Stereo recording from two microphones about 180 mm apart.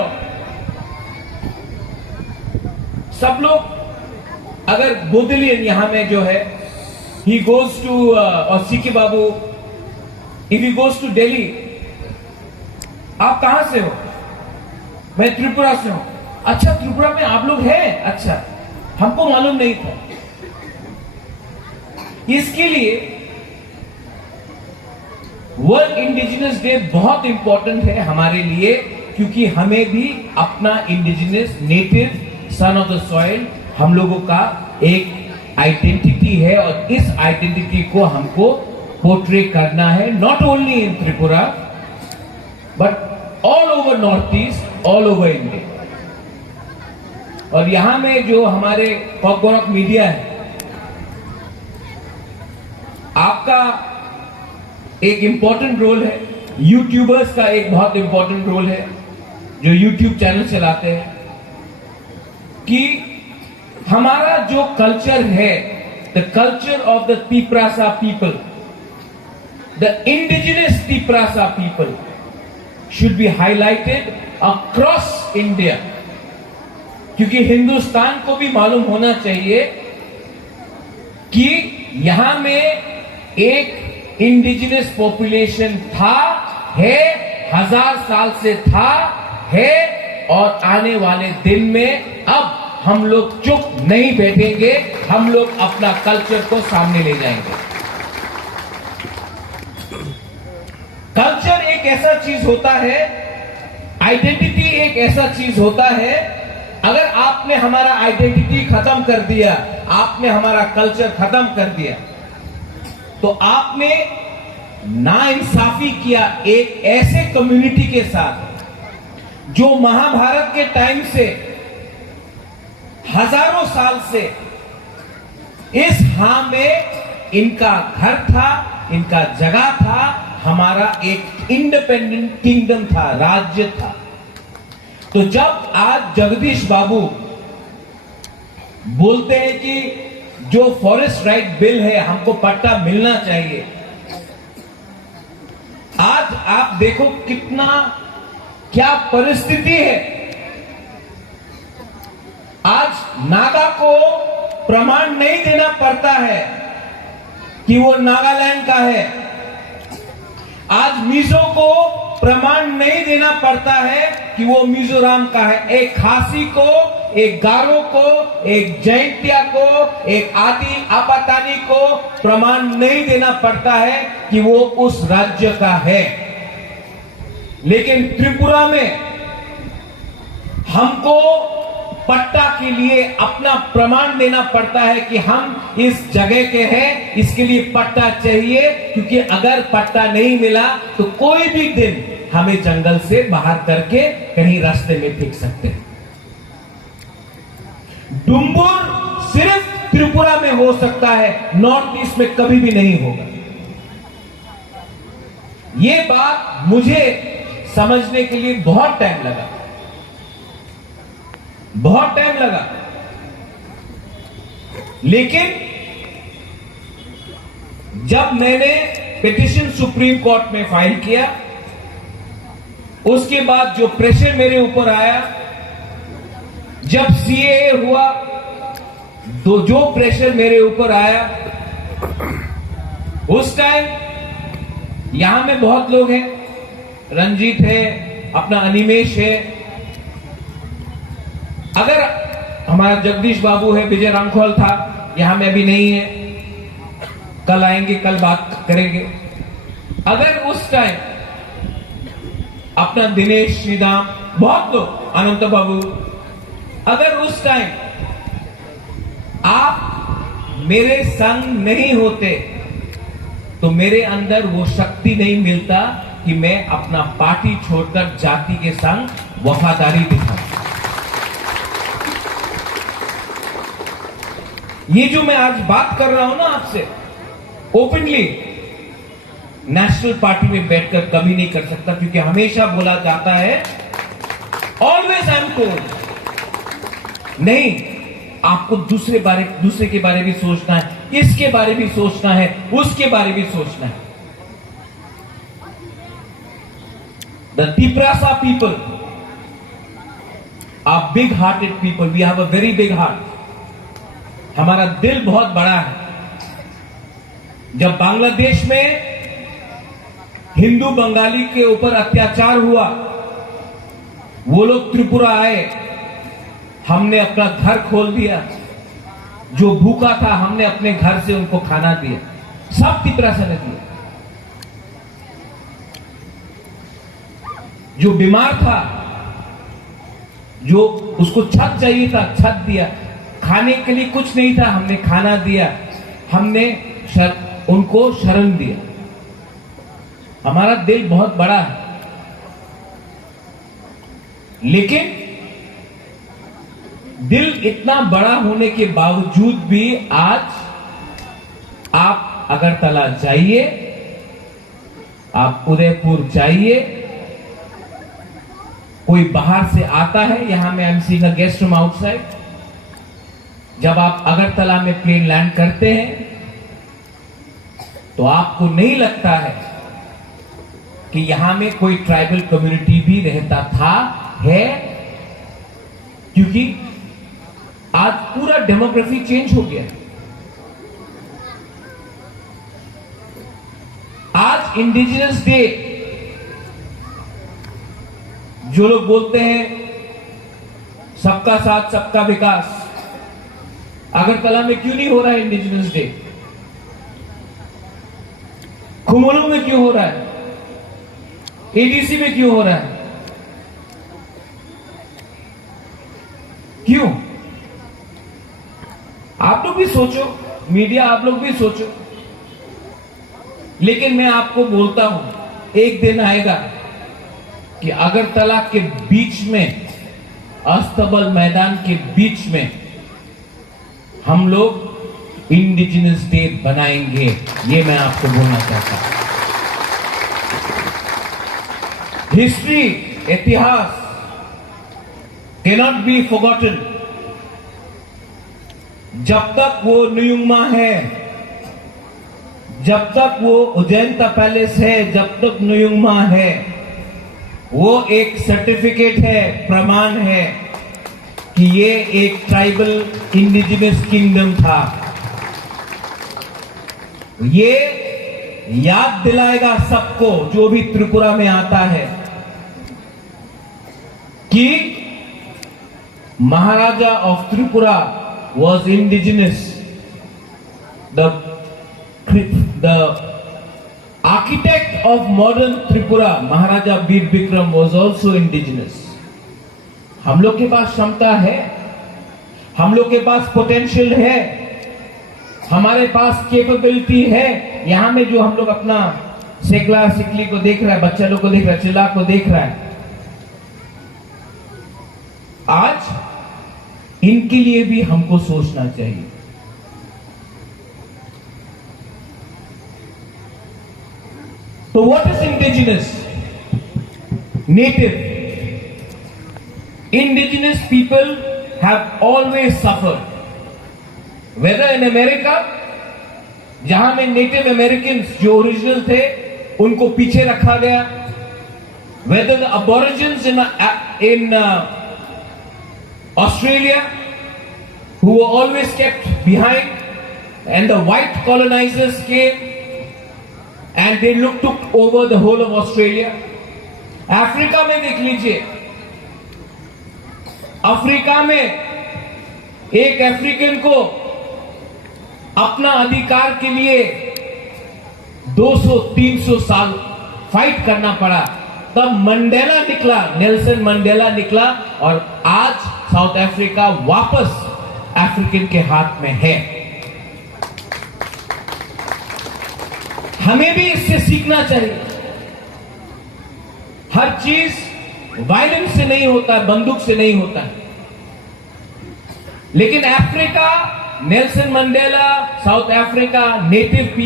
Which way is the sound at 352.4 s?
45° right (ahead or behind).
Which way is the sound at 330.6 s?
45° right (ahead or behind).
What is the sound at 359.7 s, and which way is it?
Speech, 45° right (ahead or behind).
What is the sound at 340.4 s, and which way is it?
Speech, 45° right (ahead or behind).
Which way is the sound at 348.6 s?
40° right (ahead or behind).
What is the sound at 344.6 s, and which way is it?
Speech, 45° right (ahead or behind).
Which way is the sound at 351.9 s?
45° right (ahead or behind).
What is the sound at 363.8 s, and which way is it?
Speech, 45° right (ahead or behind).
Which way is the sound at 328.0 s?
50° right (ahead or behind).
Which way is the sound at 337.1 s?
45° right (ahead or behind).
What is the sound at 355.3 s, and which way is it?
Speech, 45° right (ahead or behind).